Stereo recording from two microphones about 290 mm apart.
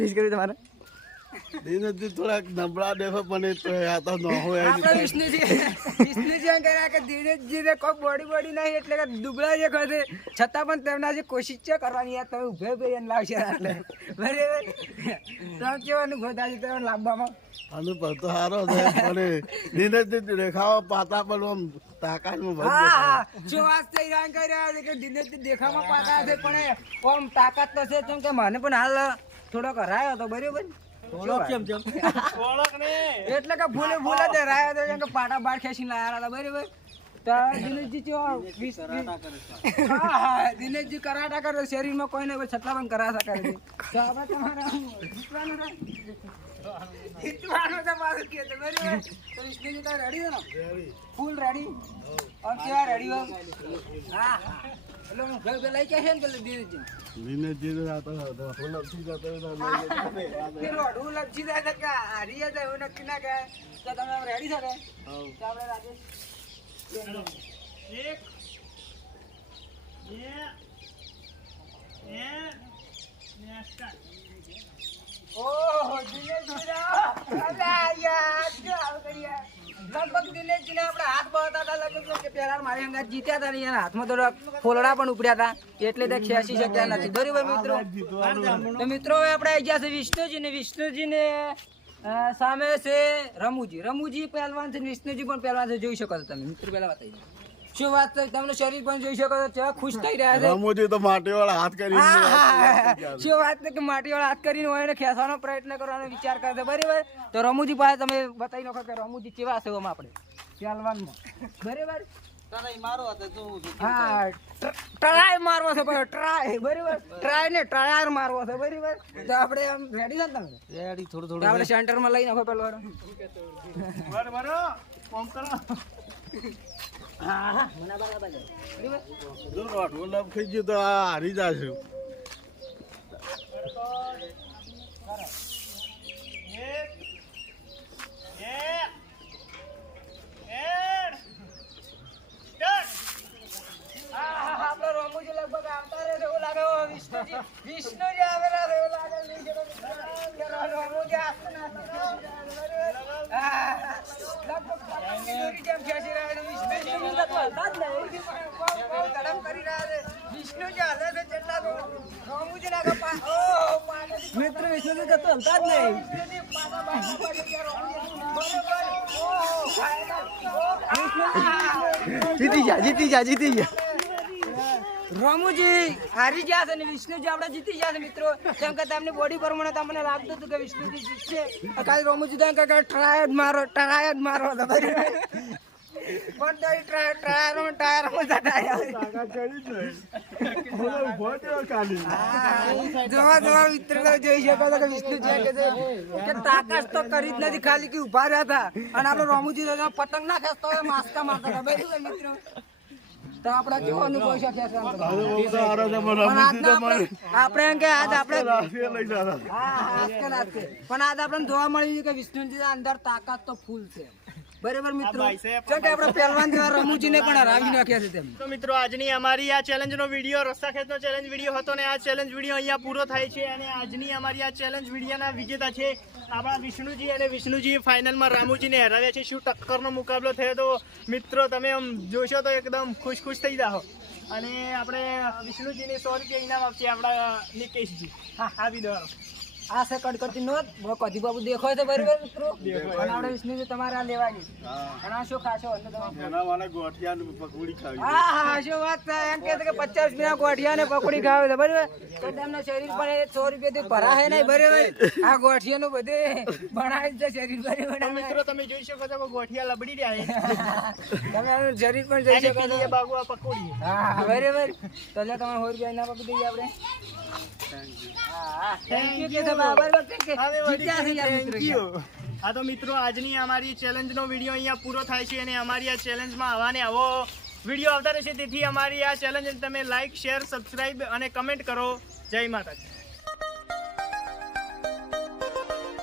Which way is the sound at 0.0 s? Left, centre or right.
Centre.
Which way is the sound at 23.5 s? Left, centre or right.
Centre.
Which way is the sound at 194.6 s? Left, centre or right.
Centre.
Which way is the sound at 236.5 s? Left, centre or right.
Centre.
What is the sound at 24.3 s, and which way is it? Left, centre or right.
Speech, left.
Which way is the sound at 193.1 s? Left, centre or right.
Right.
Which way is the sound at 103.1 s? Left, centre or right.
Centre.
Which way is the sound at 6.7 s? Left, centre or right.
Right.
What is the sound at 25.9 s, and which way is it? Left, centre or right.
A man's voice, left.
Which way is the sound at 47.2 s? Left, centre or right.
Centre.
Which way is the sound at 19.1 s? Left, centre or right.
Centre.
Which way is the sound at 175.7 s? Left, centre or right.
Centre.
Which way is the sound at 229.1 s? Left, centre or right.
Centre.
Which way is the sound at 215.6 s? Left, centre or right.
Centre.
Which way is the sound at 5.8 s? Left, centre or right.
Centre.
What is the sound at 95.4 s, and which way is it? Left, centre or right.
Speech, centre.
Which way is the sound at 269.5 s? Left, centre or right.
Centre.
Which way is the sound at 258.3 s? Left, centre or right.
Centre.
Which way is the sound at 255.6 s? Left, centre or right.
Centre.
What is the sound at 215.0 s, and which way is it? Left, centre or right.
Speech, right.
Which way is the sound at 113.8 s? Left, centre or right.
Centre.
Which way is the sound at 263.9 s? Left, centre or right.
Centre.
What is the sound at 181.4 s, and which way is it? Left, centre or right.
Speech, centre.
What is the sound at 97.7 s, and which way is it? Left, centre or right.
Speech, centre.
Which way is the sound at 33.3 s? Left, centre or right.
Centre.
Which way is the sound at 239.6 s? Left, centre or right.
Centre.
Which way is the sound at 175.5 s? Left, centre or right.
Centre.